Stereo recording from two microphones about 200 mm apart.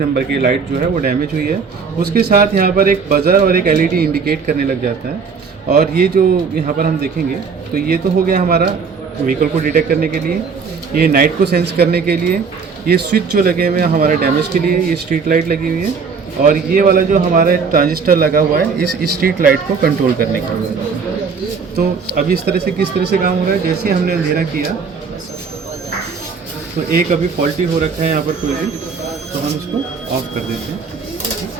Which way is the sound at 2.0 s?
50° right (ahead or behind).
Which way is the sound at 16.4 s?
45° right (ahead or behind).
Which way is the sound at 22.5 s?
55° right (ahead or behind).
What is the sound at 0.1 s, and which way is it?
A man's voice, 55° right (ahead or behind).